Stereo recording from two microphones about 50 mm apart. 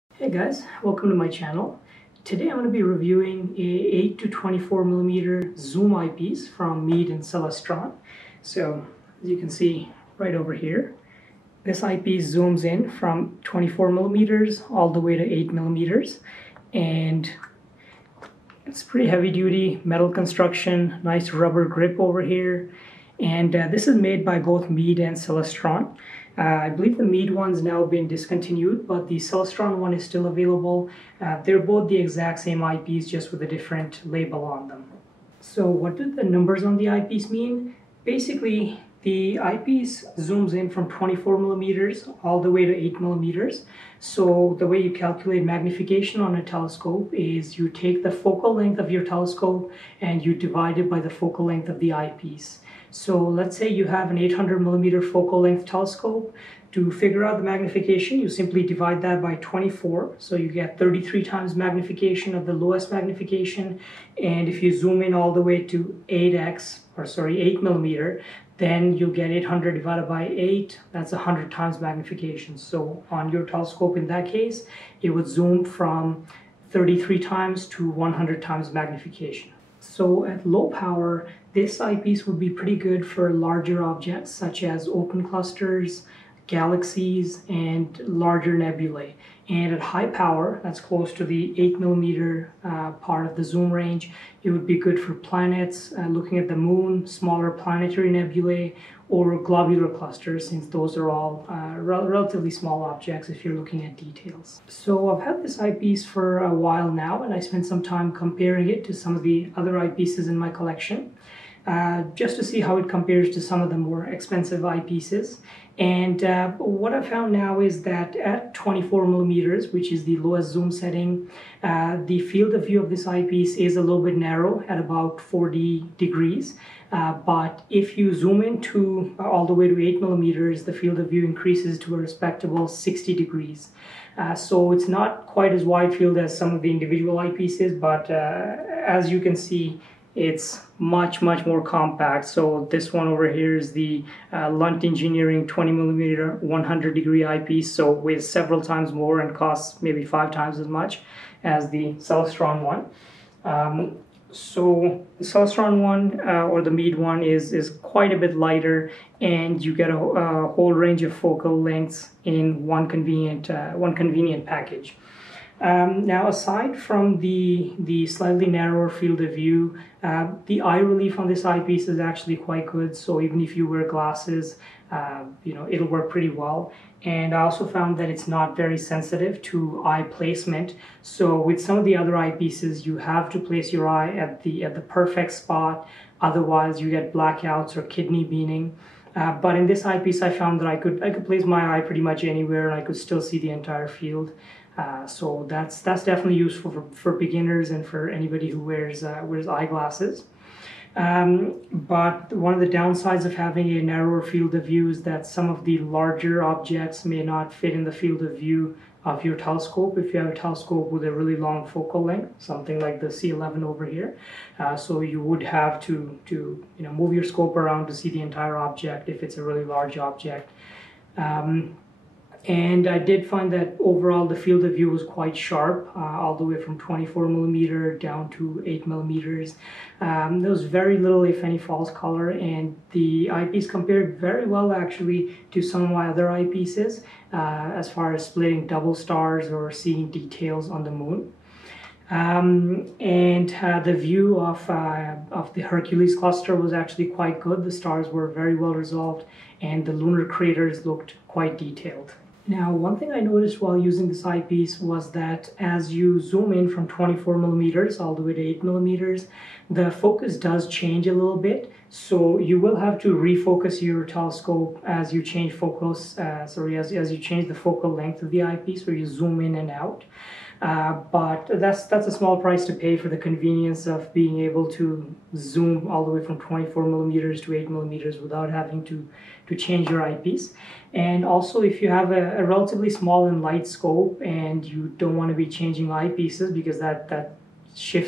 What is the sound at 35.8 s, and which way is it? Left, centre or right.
Speech, centre.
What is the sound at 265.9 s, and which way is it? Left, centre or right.
Speech, centre.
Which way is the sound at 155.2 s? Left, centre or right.
Centre.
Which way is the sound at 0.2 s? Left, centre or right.
Centre.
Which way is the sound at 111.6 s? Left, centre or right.
Centre.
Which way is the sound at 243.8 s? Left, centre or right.
Centre.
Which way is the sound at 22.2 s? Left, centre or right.
Left.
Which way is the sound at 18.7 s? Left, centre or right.
Left.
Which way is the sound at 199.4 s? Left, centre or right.
Centre.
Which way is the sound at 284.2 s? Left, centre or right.
Centre.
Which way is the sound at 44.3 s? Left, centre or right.
Centre.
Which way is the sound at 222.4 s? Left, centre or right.
Centre.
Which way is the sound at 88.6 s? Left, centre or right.
Centre.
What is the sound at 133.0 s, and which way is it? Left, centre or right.
Speech, centre.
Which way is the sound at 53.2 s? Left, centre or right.
Centre.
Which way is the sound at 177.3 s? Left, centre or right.
Centre.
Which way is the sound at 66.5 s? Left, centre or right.
Centre.